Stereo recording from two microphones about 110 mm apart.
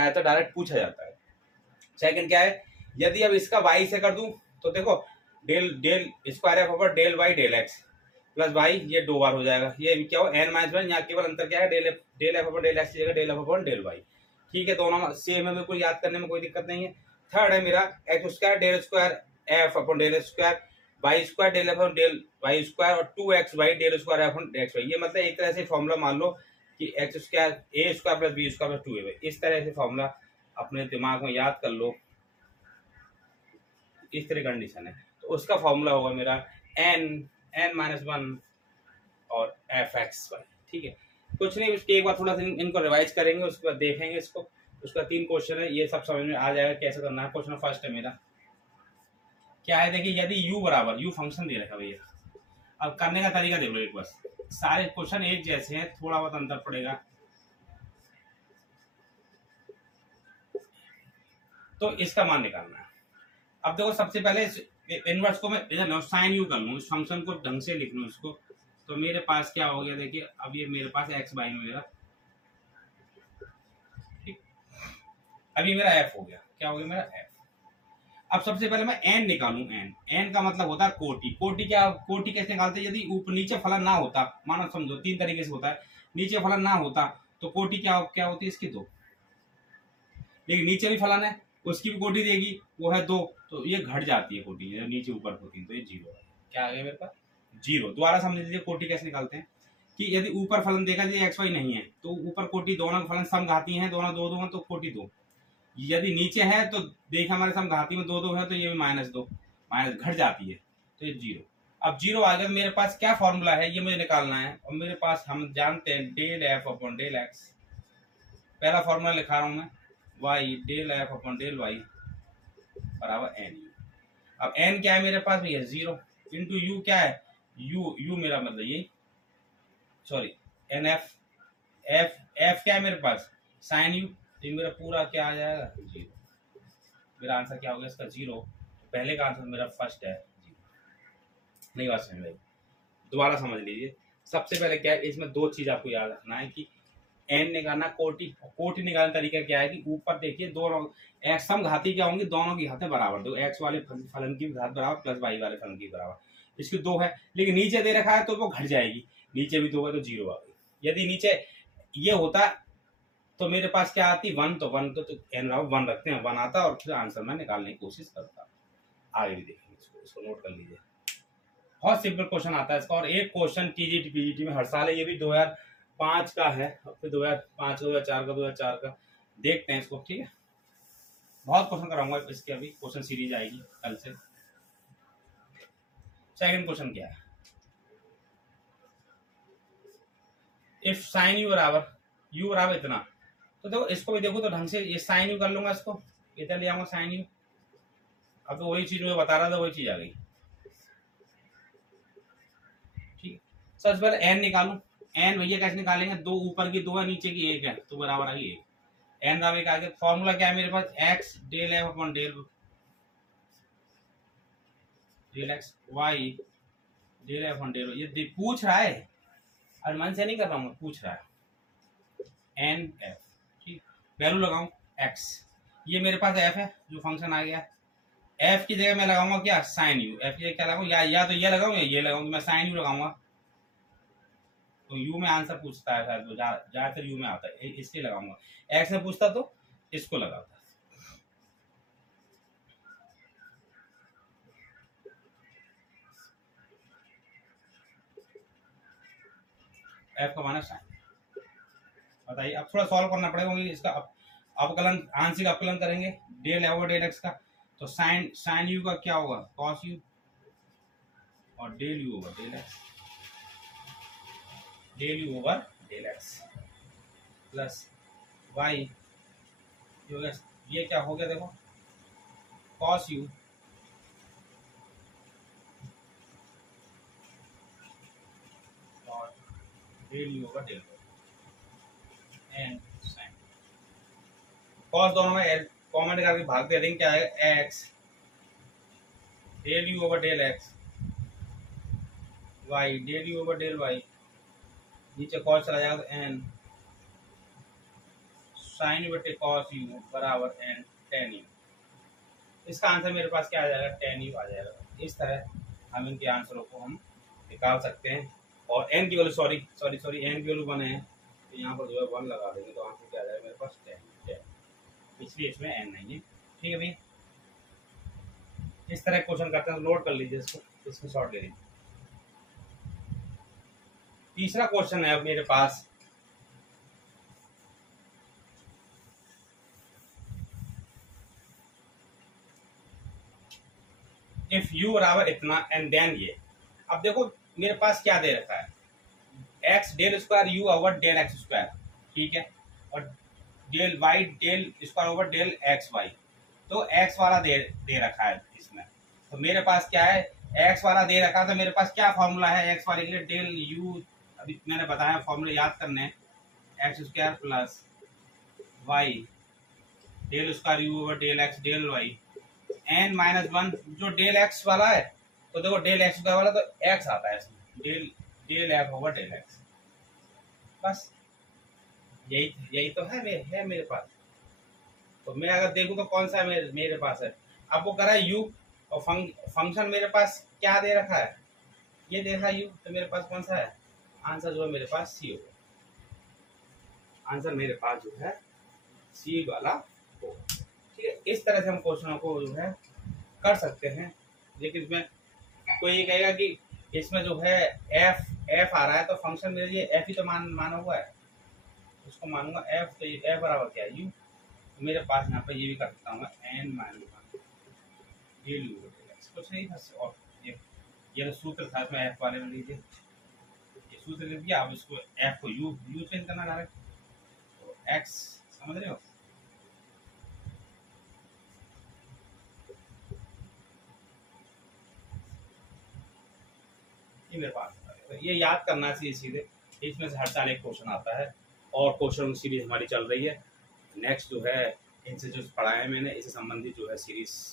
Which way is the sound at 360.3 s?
35° right (ahead or behind).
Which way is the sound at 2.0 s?
25° right (ahead or behind).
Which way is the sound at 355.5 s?
35° right (ahead or behind).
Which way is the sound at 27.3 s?
20° right (ahead or behind).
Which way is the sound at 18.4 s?
35° right (ahead or behind).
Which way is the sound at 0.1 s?
45° right (ahead or behind).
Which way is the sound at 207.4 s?
45° right (ahead or behind).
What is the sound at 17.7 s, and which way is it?
A man's voice, 20° right (ahead or behind).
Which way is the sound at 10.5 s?
20° right (ahead or behind).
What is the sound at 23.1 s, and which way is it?
Speech, 20° right (ahead or behind).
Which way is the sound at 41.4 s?
60° right (ahead or behind).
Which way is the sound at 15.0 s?
45° right (ahead or behind).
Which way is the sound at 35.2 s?
20° right (ahead or behind).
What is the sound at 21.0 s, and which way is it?
A man's voice, 30° right (ahead or behind).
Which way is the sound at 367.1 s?
30° right (ahead or behind).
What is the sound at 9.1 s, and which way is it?
A man's voice, 40° right (ahead or behind).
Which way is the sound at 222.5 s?
35° right (ahead or behind).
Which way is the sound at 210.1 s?
45° right (ahead or behind).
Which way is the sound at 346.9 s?
35° right (ahead or behind).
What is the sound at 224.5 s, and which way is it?
A man's voice, 40° right (ahead or behind).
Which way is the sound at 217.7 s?
40° right (ahead or behind).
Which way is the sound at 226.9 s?
40° right (ahead or behind).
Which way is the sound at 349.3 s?
40° right (ahead or behind).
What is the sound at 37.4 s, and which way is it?
Speech, 10° right (ahead or behind).